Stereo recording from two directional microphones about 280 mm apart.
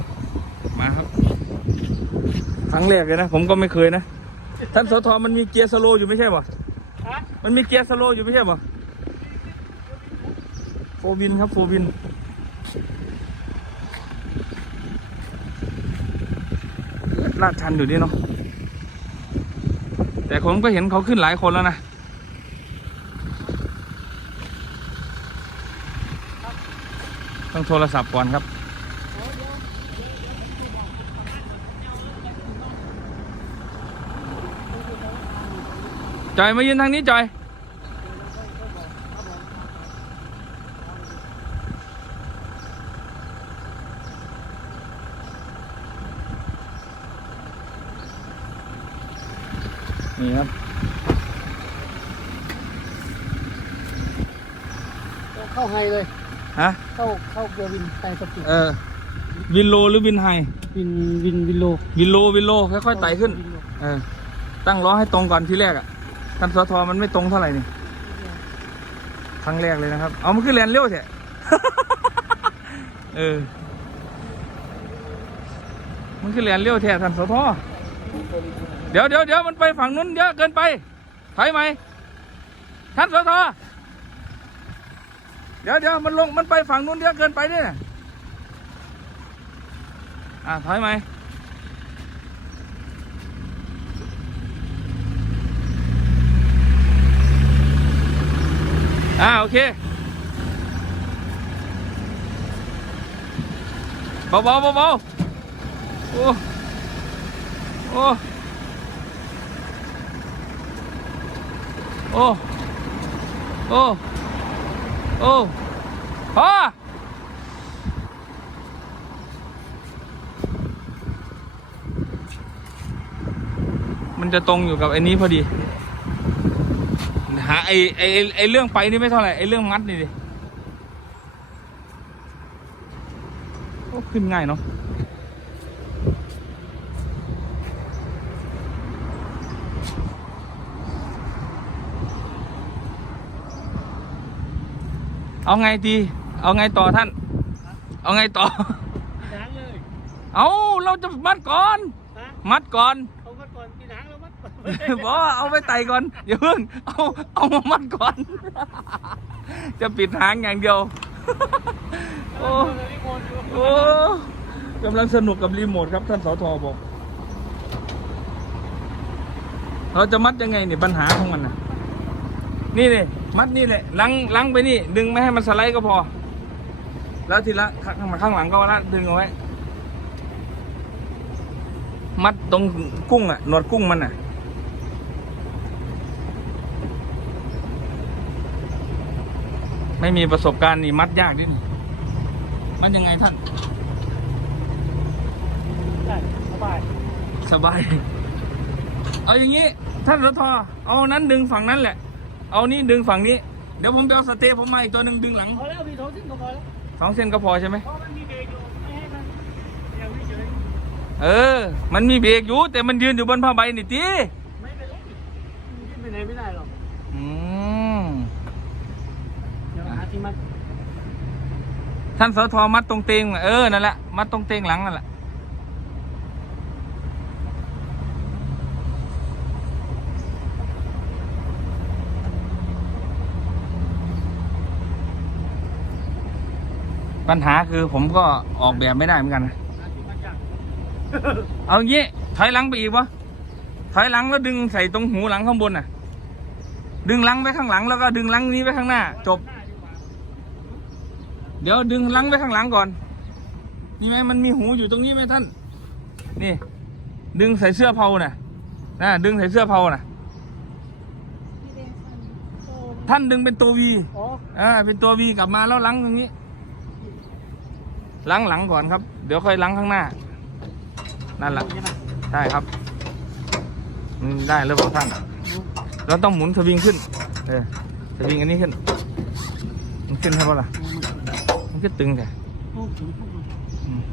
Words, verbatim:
มาครับครั้งแรกเลยนะผมก็ไม่เคยนะท่านสทมันมีเกียร์สโลอยู่ไม่ใช่ป่ะมันมีเกียร์สโลอยู่ไม่ใช่ป่ะโฟวินครับโฟวินลาดชันอยู่นี่เนาะแต่ผมก็เห็นเขาขึ้นหลายคนแล้วนะต้องโทรศัพท์ก่อนครับจอยมายืนทางนี้จอยนี่ครับเข้าไฮเลยฮะเข้าเข้าเกียร์วินไต่สปีดเออวินโลหรือวินไฮวินวินวินโลวินโลวินโลค่อยๆไต่ขึ้นเออตั้งล้อให้ตรงก่อนทีแรกอ่ะท่านสทมันไม่ตรงเท่าไหร่นี่ครั้งแรกเลยนะครับเอามันขึ้นแรงเร็วแท้เออมันขึ้นแรงเร็วแท้ท่านสทเดี๋ยวเดี๋ยวเดี๋ยวมันไปฝั่งนู้นเยอะเกินไปถอยไหมท่านสทเดี๋ยวเดี๋ยวมันลงมันไปฝั่งนู้นเยอะเกินไปเนี่ยอ่ะถอยไหมอ่าโอเคเบาเบาเบาเบาโอ้โอ้โอ้โอ้โอ้พอมันจะตรงอยู่กับไอ้นี้พอดีหาไอ้ไอ้ไอ้เรื่องไปนี่ไม่เท่าไหร่ไอ้เรื่องมัดนี่ดิโอ้ขึ้นง่ายเนาะเอาไงดีเอาไงต่อท่านเอาไงต่อเอาเราจะมัดก่อนมัดก่อนเอามัดก่อนปีหนังเรามัดก่อนบอกเอาไปไต่ก่อนอย่าเพิ่งเอาเอามามัดก่อนจะปิดหางอย่างเดียวโอ้โอ้กำลังสนุกกับรีโมทครับท่านสทบอกเราจะมัดยังไงเนี่ยปัญหาของมันนะนี่เลยมัดนี่แหละลังลังไปนี่ดึงไม่ให้มันสไลด์ก็พอแล้วทีละข้างข้างหลังก็ละดึงเอาไว้มัดตรงกุ้งอ่ะหนวดกุ้งมันอ่ะไม่มีประสบการณ์นี่มัดยากดิมัดยังไงท่านได้สบายสบายเอาอย่างนี้ท่านสทเอานั้นดึงฝั่งนั้นแหละเอานี่ดึงฝั่งนี้เดี๋ยวผมไปเอาสเตย์ผมมาอีกตัวหนึ่งดึงหลังพอแล้วมีสองเส้นก็พอแล้วสองเส้นก็พอใช่ไหมเพราะมันมีเบรกอยู่ไม่ให้มันยังไม่เฉยเออมันมีเบรกอยู่แต่มันยืนอยู่บนผ้าใบนี่ตีไม่เป็นไรยืนไปไหนไม่ได้หรอกอืมเดี๋ยวหาที่มัดท่านสทมัดตรงเตงเออนั่นแหละมัดตรงเตงหลังนั่นแหละปัญหาคือผมก็ออกแบบไม่ได้เหมือนกันนะเอางี้ถอยหลังไปอีกวะถอยหลังแล้วดึงใส่ตรงหูหลังข้างบนน่ะดึงหลังไปข้างหลังแล้วก็ดึงหลังนี้ไปข้างหน้าจบเดี๋ยวดึงหลังไปข้างหลังก่อนนี่ไหมมันมีหูอยู่ตรงนี้ไหมท่านนี่ดึงใส่เสื้อเผาน่ะนะดึงใส่เสื้อเผาน่ะท่านดึงเป็นตัววีอ่าเป็นตัววีกลับมาแล้วหลังตรงนี้ล้างหลังก่อนครับเดี๋ยวค่อยล้างข้างหน้านั่นแหละได้ครับได้แล้วบอกท่านเราต้องหมุนสวิงขึ้นเออสวิงอันนี้ขึ้นมันขึ้นใช่ป่ะล่ะมันขึ้นตึงแค่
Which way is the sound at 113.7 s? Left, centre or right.
Centre.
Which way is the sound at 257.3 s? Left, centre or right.
Centre.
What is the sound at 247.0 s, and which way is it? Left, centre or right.
Speech, centre.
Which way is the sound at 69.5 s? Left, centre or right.
Centre.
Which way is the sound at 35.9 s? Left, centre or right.
Centre.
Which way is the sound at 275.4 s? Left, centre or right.
Centre.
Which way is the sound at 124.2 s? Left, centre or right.
Centre.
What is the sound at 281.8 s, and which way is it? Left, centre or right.
Speech, centre.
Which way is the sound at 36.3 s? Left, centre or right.
Centre.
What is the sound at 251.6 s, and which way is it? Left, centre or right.
Speech, left.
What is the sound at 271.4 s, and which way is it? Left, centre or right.
Speech, centre.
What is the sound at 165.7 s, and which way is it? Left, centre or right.
Speech, centre.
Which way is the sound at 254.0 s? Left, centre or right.
Centre.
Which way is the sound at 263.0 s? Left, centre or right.
Centre.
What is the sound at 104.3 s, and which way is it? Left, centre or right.
Speech, centre.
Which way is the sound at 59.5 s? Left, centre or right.
Left.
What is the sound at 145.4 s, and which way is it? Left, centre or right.
A man's voice, centre.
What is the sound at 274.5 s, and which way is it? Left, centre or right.
Speech, centre.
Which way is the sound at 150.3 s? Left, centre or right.
Centre.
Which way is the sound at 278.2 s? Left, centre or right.
Centre.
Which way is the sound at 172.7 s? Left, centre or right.
Centre.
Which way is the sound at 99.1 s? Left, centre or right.
Centre.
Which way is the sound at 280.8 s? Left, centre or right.
Centre.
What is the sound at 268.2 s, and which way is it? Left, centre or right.
Speech, centre.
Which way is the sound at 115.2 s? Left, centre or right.
Centre.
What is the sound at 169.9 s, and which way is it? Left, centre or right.
Speech, centre.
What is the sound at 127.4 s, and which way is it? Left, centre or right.
A man's voice, centre.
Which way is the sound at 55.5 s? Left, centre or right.
Centre.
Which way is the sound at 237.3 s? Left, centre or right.
Centre.